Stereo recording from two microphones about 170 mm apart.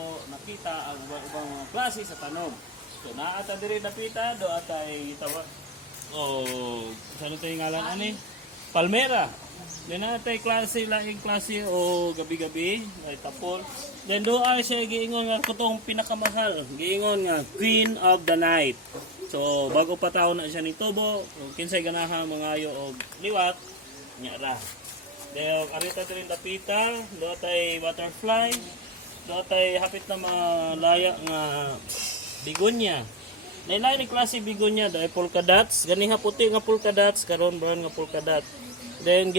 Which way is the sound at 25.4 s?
45° right (ahead or behind).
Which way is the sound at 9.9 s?
55° right (ahead or behind).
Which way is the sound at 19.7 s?
60° right (ahead or behind).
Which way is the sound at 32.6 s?
50° right (ahead or behind).